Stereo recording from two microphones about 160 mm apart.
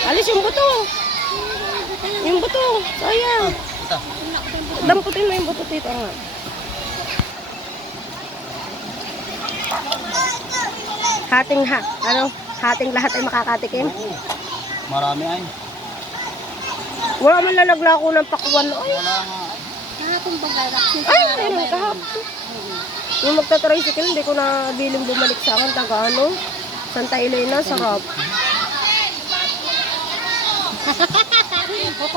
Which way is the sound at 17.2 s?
20° left (ahead or behind).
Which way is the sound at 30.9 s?
40° right (ahead or behind).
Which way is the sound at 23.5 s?
15° left (ahead or behind).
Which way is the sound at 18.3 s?
5° left (ahead or behind).